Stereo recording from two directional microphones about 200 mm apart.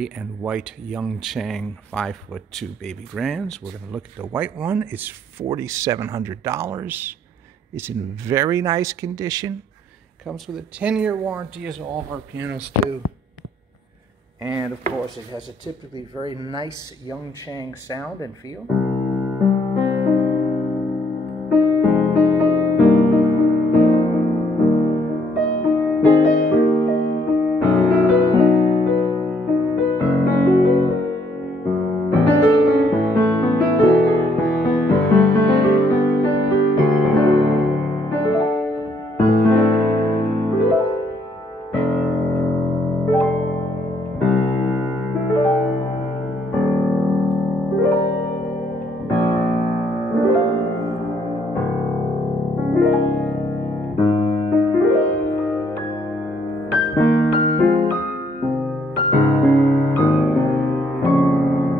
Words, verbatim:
and white Youngchang five foot two baby grands. We're going to look at the white one. It's four thousand seven hundred dollars. It's in very nice condition. Comes with a ten year warranty, as all of our pianos do. And of course, it has a typically very nice Youngchang sound and feel.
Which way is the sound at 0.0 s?
5° right (ahead or behind).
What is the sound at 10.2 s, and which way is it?
Speech, centre (ahead or behind).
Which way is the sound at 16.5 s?
20° left (ahead or behind).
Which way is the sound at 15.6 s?
20° right (ahead or behind).